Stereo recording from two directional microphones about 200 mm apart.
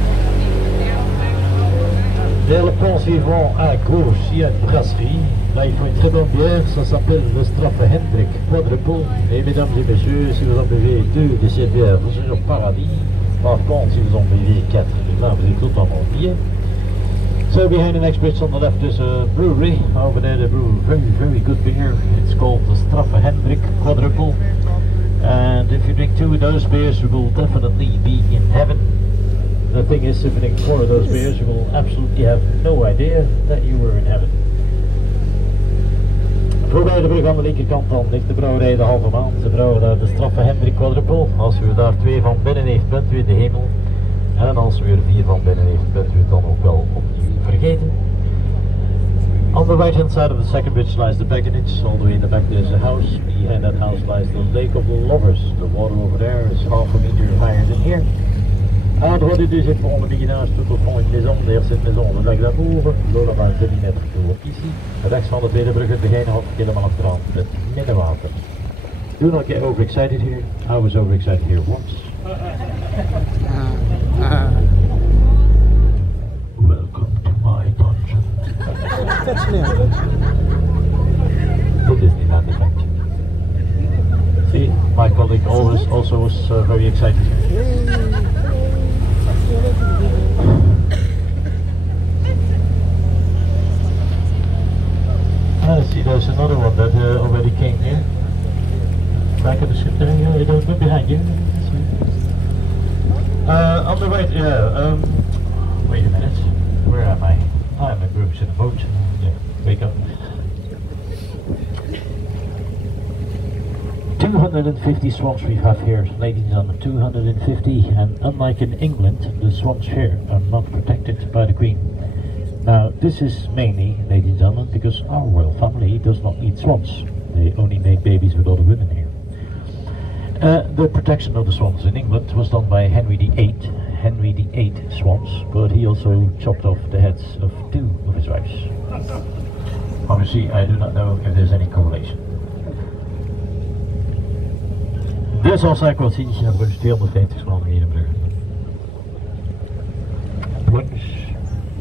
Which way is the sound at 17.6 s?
40° right (ahead or behind).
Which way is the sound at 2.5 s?
45° right (ahead or behind).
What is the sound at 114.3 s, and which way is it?
A man's voice, 40° right (ahead or behind).